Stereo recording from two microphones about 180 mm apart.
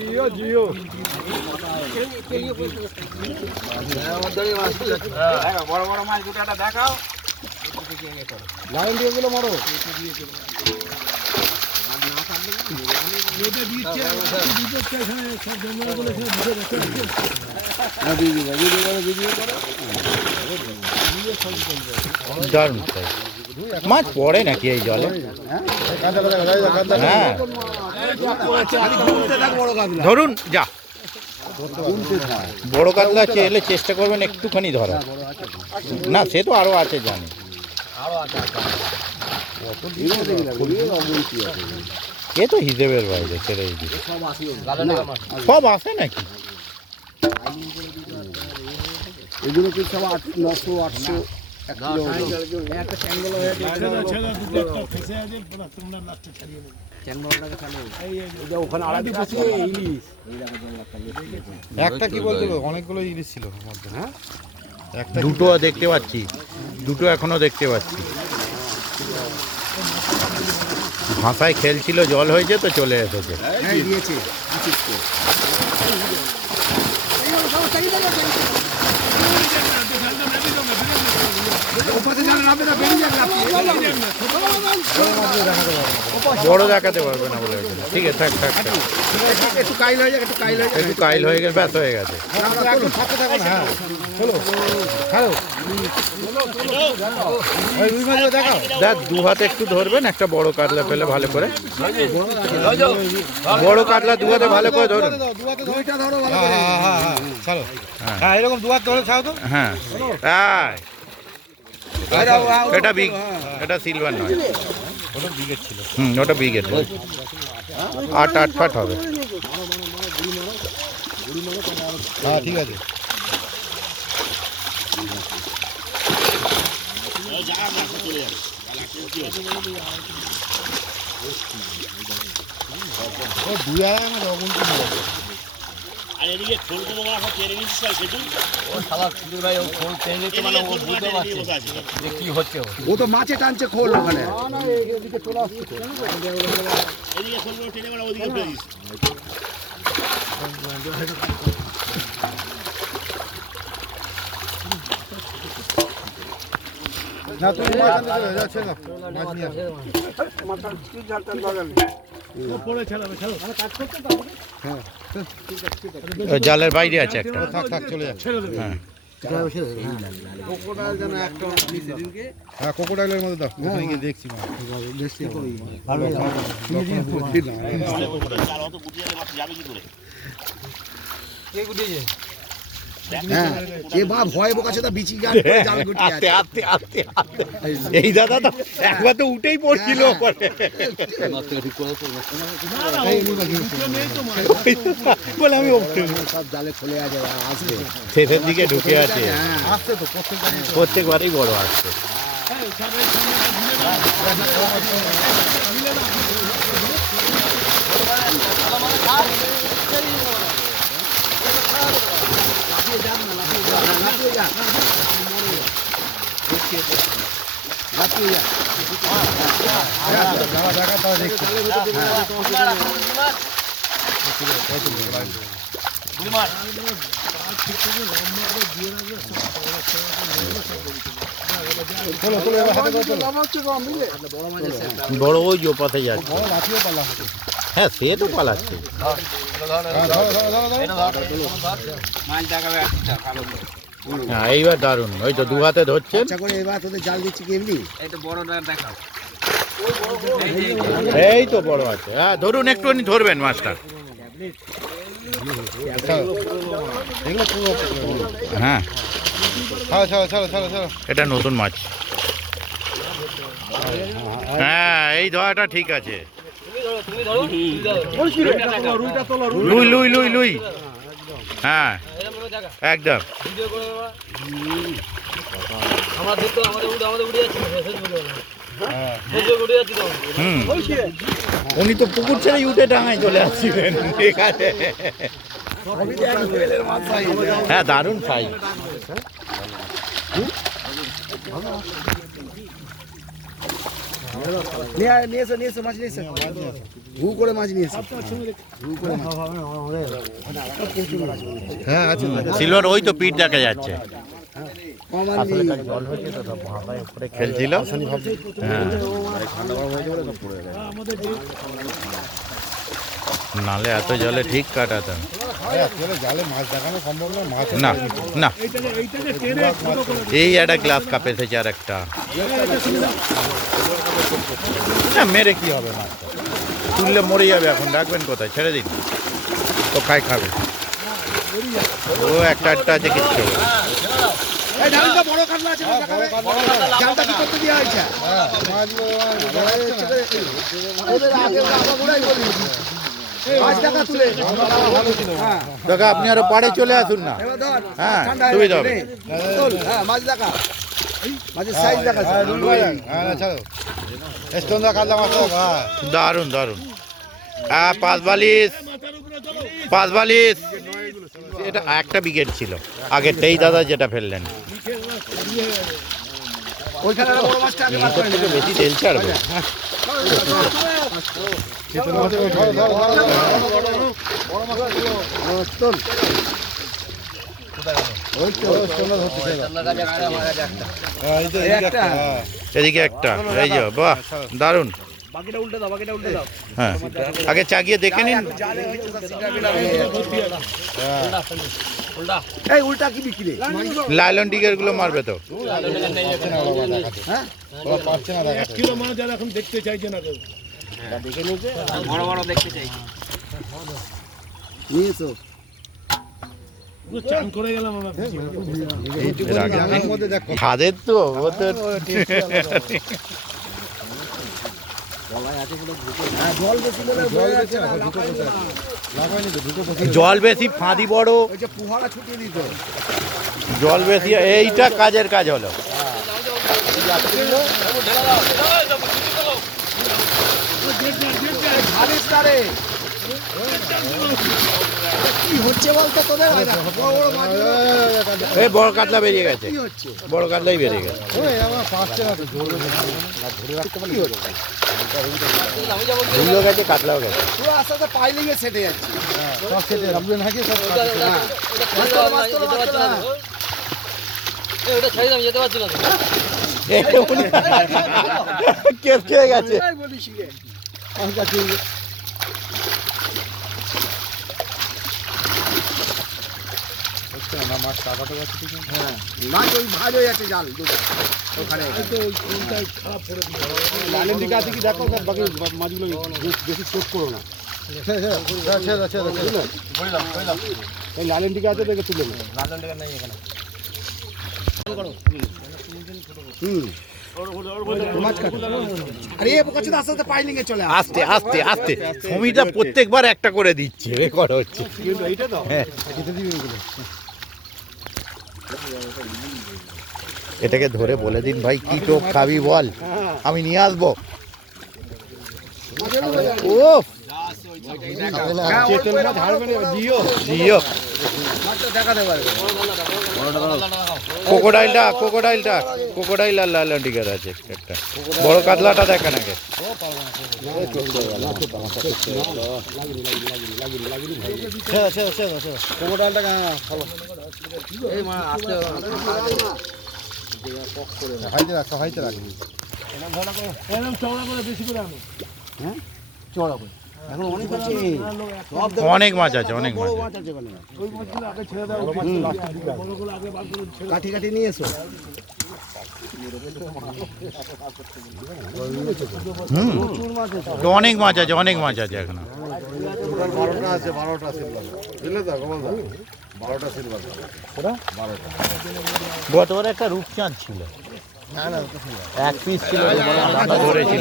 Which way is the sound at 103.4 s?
15° left (ahead or behind).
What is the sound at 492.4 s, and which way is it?
Speech, 5° left (ahead or behind).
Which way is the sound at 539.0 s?
5° left (ahead or behind).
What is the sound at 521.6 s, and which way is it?
Speech, 30° left (ahead or behind).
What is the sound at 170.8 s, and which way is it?
Speech, 25° right (ahead or behind).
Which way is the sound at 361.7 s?
5° left (ahead or behind).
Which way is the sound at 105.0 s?
45° left (ahead or behind).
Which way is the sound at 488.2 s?
60° left (ahead or behind).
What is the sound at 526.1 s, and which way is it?
Speech, 35° right (ahead or behind).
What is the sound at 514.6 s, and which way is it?
A man's voice, 5° left (ahead or behind).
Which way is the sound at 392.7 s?
90° left.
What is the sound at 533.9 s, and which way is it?
Speech, 30° left (ahead or behind).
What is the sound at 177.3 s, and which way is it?
A man's voice, 70° left (ahead or behind).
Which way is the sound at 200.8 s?
30° left (ahead or behind).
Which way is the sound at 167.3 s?
55° left (ahead or behind).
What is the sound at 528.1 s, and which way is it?
Speech, 65° left (ahead or behind).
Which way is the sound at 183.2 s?
60° left (ahead or behind).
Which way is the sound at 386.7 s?
Centre (ahead or behind).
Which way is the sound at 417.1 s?
75° left (ahead or behind).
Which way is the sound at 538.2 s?
20° left (ahead or behind).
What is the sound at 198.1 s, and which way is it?
Speech, 40° left (ahead or behind).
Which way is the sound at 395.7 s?
25° left (ahead or behind).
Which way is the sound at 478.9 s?
90° left.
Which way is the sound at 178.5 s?
15° left (ahead or behind).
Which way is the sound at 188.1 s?
50° left (ahead or behind).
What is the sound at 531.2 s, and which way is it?
Speech, 50° left (ahead or behind).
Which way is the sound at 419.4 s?
25° left (ahead or behind).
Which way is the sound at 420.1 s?
5° left (ahead or behind).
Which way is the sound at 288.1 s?
25° left (ahead or behind).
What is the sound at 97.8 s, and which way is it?
Speech, 45° left (ahead or behind).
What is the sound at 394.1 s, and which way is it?
Speech, 5° left (ahead or behind).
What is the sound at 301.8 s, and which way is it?
A man's voice, 60° left (ahead or behind).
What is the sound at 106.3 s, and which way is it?
Music, 40° left (ahead or behind).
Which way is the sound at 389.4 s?
70° left (ahead or behind).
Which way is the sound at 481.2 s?
35° right (ahead or behind).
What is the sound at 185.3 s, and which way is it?
Speech, 45° left (ahead or behind).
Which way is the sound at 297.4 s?
65° left (ahead or behind).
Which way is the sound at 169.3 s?
50° left (ahead or behind).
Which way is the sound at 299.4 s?
35° left (ahead or behind).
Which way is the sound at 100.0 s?
15° left (ahead or behind).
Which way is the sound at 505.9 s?
10° right (ahead or behind).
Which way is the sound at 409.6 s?
65° left (ahead or behind).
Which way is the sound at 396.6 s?
30° left (ahead or behind).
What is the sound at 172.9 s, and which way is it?
A man's voice, 70° left (ahead or behind).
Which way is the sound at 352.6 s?
55° left (ahead or behind).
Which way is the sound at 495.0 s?
30° right (ahead or behind).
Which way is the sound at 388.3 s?
50° left (ahead or behind).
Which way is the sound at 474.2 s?
40° right (ahead or behind).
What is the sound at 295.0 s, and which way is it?
Speech, 70° left (ahead or behind).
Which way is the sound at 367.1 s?
90° left.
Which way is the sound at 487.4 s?
15° left (ahead or behind).